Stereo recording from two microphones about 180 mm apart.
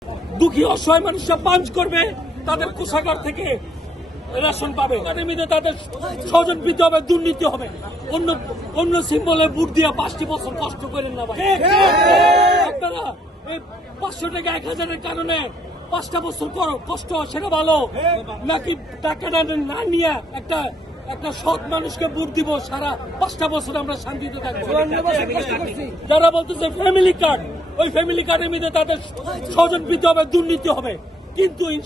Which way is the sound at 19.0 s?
Centre (ahead or behind).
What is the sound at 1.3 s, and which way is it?
Speech, centre (ahead or behind).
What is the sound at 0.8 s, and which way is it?
Speech, 25° left (ahead or behind).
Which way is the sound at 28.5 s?
35° left (ahead or behind).